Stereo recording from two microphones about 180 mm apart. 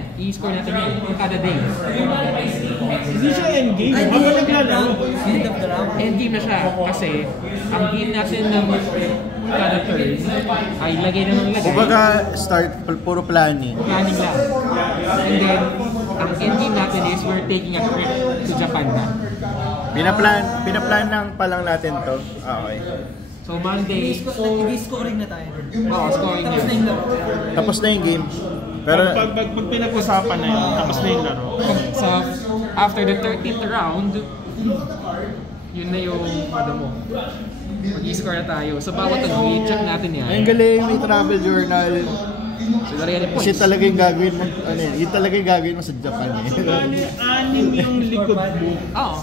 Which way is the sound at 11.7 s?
15° left (ahead or behind).